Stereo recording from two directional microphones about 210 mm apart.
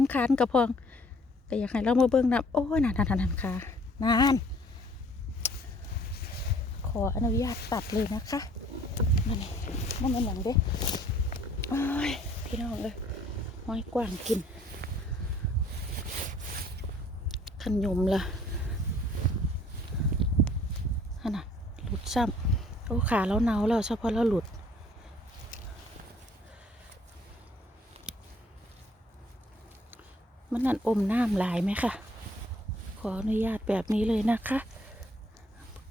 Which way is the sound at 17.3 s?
Centre (ahead or behind).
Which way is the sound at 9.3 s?
30° left (ahead or behind).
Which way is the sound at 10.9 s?
35° left (ahead or behind).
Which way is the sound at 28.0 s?
30° right (ahead or behind).